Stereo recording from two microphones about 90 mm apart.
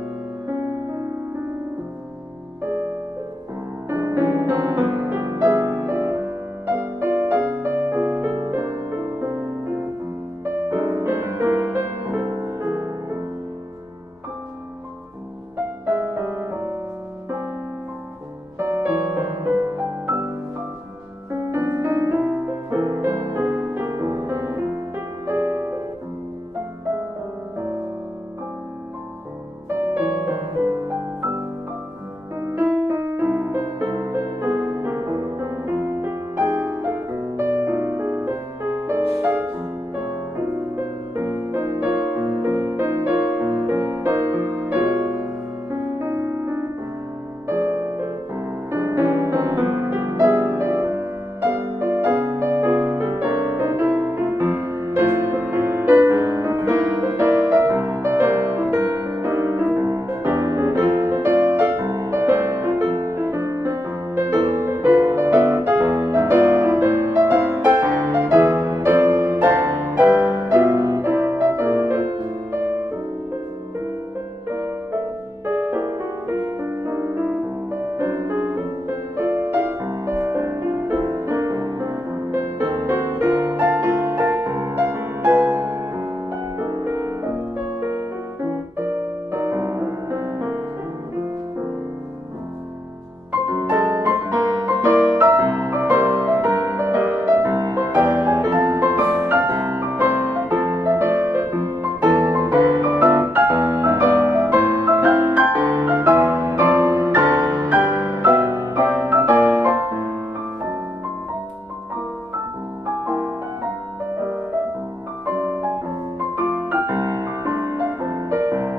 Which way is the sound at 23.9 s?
40° right (ahead or behind).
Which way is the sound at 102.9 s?
25° right (ahead or behind).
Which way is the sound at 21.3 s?
35° right (ahead or behind).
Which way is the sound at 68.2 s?
25° right (ahead or behind).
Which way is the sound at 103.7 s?
35° right (ahead or behind).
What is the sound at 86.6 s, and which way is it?
Music, 40° right (ahead or behind).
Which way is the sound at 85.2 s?
20° right (ahead or behind).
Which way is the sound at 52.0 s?
25° right (ahead or behind).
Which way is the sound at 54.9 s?
30° right (ahead or behind).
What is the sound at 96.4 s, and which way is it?
Music, 45° right (ahead or behind).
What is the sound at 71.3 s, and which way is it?
Music, 25° right (ahead or behind).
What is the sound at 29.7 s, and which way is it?
Music, 20° right (ahead or behind).